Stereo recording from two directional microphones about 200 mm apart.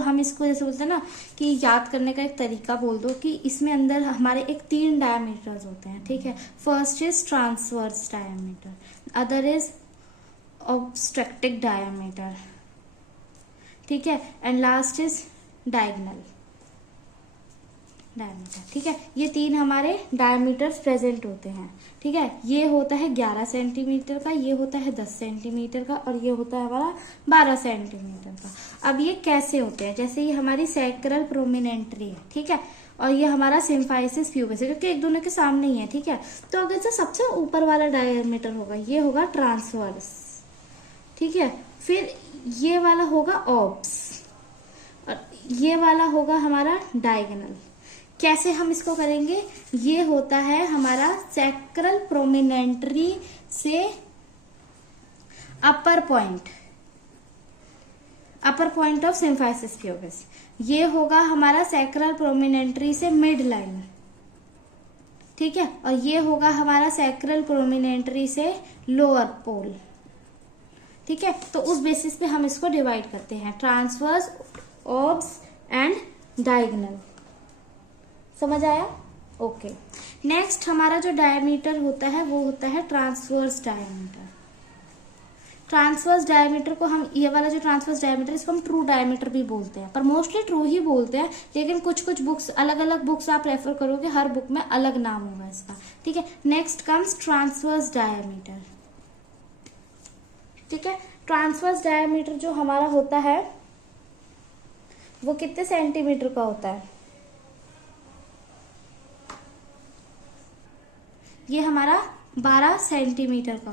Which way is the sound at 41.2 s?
40° left (ahead or behind).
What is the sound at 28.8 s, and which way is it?
A woman's voice, 35° left (ahead or behind).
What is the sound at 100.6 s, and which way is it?
Speech, 20° left (ahead or behind).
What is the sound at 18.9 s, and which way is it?
A woman's voice, 35° left (ahead or behind).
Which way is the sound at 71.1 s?
35° left (ahead or behind).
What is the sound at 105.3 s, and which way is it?
A woman's voice, 10° right (ahead or behind).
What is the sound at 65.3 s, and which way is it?
A woman's voice, 40° left (ahead or behind).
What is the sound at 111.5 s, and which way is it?
A woman's voice, 35° left (ahead or behind).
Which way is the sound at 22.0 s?
30° left (ahead or behind).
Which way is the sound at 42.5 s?
40° left (ahead or behind).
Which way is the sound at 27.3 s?
25° left (ahead or behind).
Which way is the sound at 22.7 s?
30° left (ahead or behind).